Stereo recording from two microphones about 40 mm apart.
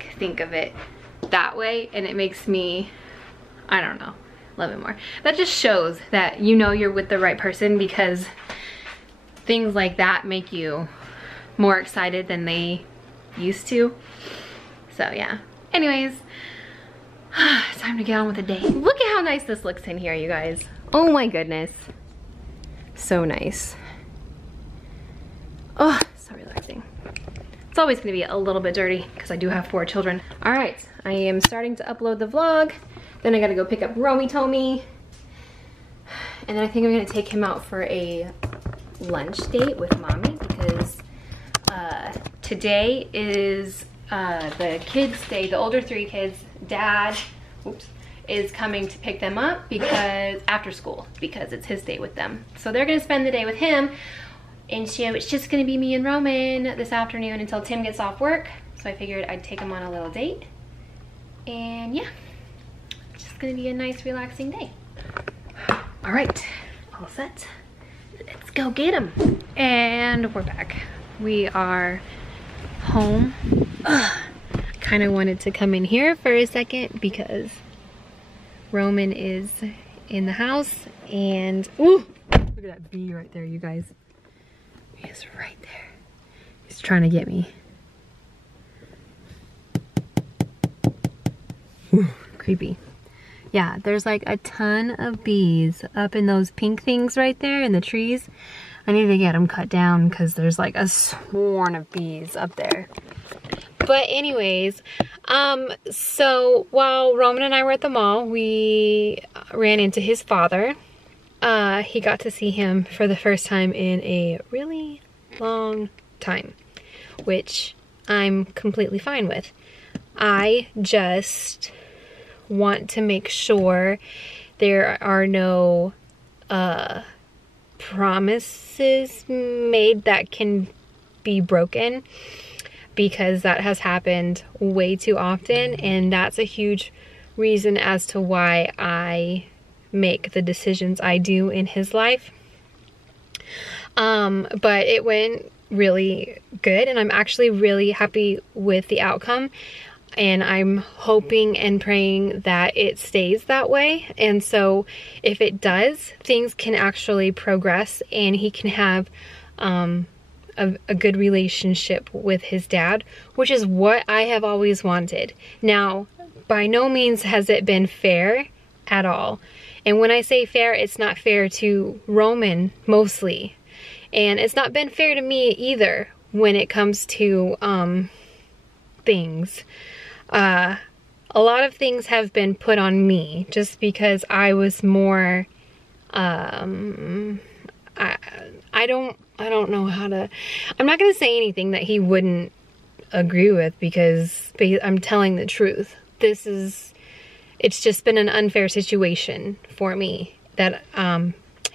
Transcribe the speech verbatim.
like think of it that way, and it makes me, I don't know, love it more. That just shows that you know you're with the right person, because things like that make you more excited than they used to. So yeah, anyways, it's time to get on with the day. Look at how nice this looks in here, you guys. Oh my goodness, so nice. Oh, so relaxing. It's always gonna be a little bit dirty because I do have four children. All right, I am starting to upload the vlog. Then I gotta go pick up Romy Tomy. And then I think I'm gonna take him out for a lunch date with mommy, because uh, today is uh, the kids' day, the older three kids. Dad, oops, is coming to pick them up because after school, because it's his day with them. So they're gonna spend the day with him. And so it's just gonna be me and Roman this afternoon until Tim gets off work. So I figured I'd take him on a little date. And yeah, it's just gonna be a nice, relaxing day. All right, all set. Let's go get him. And we're back. We are home. Kind of wanted to come in here for a second because Roman is in the house, and ooh, look at that bee right there, you guys. He is right there. He's trying to get me. Ooh, creepy. Yeah, there's like a ton of bees up in those pink things right there in the trees. I need to get them cut down because there's like a swarm of bees up there. But anyways, um, so while Roman and I were at the mall, we ran into his father. Uh, he got to see him for the first time in a really long time, which I'm completely fine with. I just want to make sure there are no uh, promises made that can be broken, because that has happened way too often, and that's a huge reason as to why I make the decisions I do in his life. Um, but it went really good, and I'm actually really happy with the outcome, and I'm hoping and praying that it stays that way. And so if it does, things can actually progress, and he can have um, a, a good relationship with his dad, which is what I have always wanted. Now, by no means has it been fair at all. And when I say fair, it's not fair to Roman mostly. And it's not been fair to me either when it comes to um, things. Uh, a lot of things have been put on me just because I was more, um, I, I don't, I don't know how to, I'm not going to say anything that he wouldn't agree with, because I'm telling the truth. This is, it's just been an unfair situation for me that um,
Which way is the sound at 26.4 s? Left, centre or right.
Right.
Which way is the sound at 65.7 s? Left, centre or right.
Centre.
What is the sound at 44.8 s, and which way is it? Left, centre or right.
Speech, centre.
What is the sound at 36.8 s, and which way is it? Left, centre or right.
A woman's voice, centre.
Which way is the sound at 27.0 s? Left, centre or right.
Right.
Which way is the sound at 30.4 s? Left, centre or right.
Right.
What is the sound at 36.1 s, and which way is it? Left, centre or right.
Gasp, centre.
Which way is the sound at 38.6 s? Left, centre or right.
Centre.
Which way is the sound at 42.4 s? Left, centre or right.
Centre.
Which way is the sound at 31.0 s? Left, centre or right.
Right.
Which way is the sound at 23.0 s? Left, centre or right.
Centre.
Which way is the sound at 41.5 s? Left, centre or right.
Centre.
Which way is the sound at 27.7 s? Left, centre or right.
Centre.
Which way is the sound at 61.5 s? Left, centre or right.
Centre.